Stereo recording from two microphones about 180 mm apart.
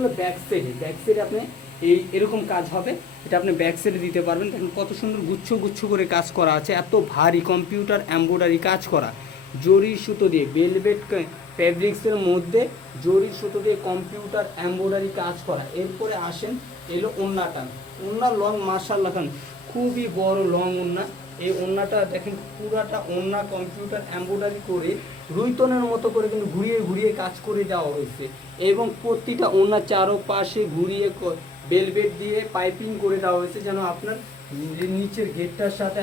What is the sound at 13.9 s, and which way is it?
Speech, 20° right (ahead or behind).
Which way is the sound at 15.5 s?
30° right (ahead or behind).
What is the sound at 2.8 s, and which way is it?
Speech, 55° left (ahead or behind).